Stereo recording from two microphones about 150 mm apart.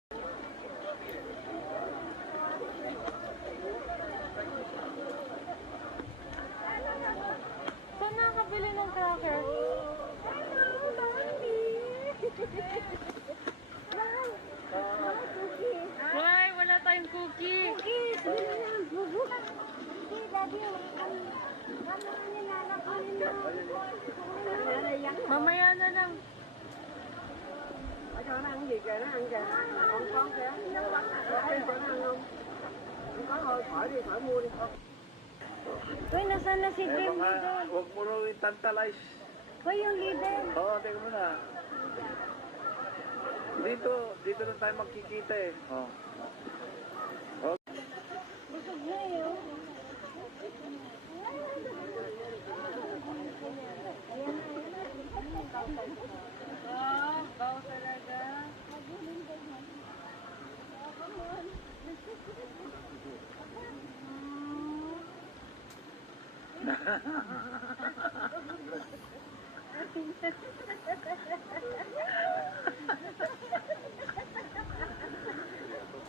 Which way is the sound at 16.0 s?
25° left (ahead or behind).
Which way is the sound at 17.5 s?
25° left (ahead or behind).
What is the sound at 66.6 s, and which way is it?
Snicker, 25° left (ahead or behind).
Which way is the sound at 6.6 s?
35° left (ahead or behind).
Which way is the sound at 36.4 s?
25° left (ahead or behind).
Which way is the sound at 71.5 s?
25° left (ahead or behind).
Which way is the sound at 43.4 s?
25° left (ahead or behind).